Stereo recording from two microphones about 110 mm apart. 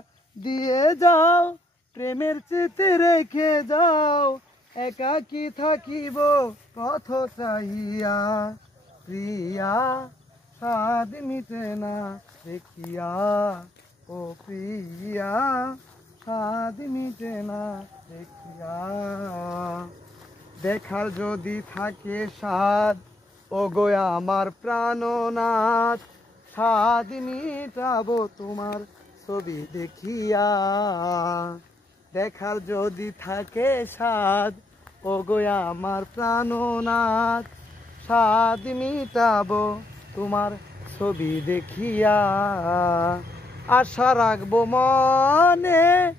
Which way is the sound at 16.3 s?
35° left (ahead or behind).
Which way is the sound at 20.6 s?
15° left (ahead or behind).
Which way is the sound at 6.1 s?
30° left (ahead or behind).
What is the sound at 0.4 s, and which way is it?
Speech, 40° left (ahead or behind).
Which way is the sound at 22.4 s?
Centre (ahead or behind).